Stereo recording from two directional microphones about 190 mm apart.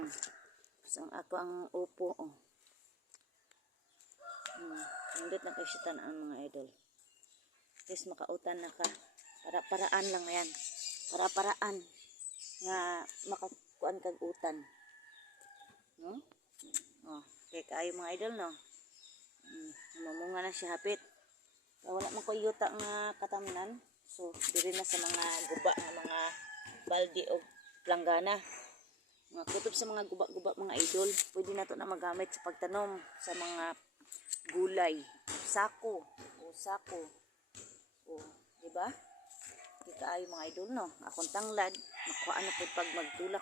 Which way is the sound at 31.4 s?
15° right (ahead or behind).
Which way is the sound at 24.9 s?
30° right (ahead or behind).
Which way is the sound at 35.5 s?
5° left (ahead or behind).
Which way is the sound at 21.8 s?
25° right (ahead or behind).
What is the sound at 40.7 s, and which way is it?
Speech, centre (ahead or behind).